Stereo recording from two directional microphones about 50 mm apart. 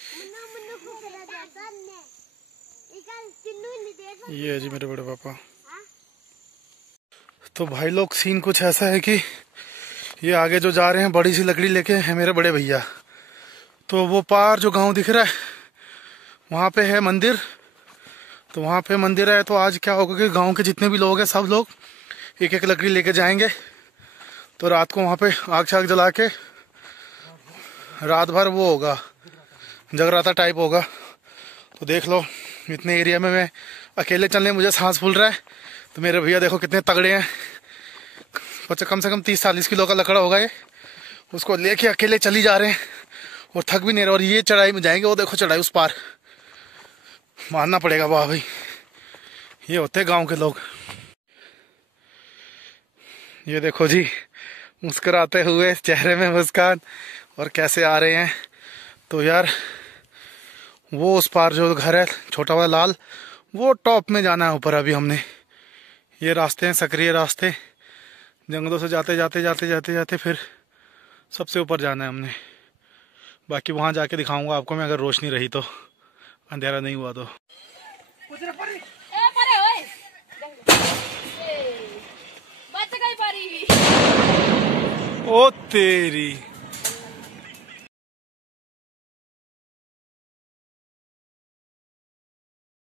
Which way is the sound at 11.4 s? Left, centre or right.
Centre.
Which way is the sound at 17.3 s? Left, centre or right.
Left.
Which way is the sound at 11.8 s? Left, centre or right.
Left.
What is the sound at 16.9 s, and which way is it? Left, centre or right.
Speech, centre.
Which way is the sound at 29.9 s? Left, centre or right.
Left.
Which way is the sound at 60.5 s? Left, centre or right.
Left.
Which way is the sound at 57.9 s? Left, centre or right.
Left.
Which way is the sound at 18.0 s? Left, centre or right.
Left.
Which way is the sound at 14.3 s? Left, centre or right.
Centre.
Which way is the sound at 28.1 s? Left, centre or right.
Left.